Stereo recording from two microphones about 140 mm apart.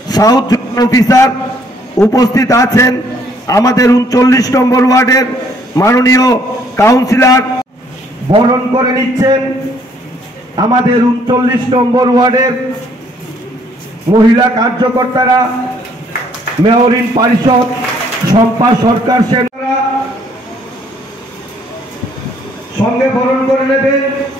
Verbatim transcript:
South zone officer উপস্থিত আছেন আমাদের উনচল্লিশ নম্বর ওয়ার্ডের মাননীয় কাউন্সিলর বরণ করে নিচ্ছেন আমাদের উনচল্লিশ নম্বর ওয়ার্ডের মহিলা কার্যকর্তারা, মেয়রিন পরিষদ শম্পা সরকার সেনারা সঙ্গে বরণ করে নেবেন।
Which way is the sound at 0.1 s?
30° left (ahead or behind).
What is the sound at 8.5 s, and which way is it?
Speech, 25° right (ahead or behind).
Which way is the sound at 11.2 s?
35° right (ahead or behind).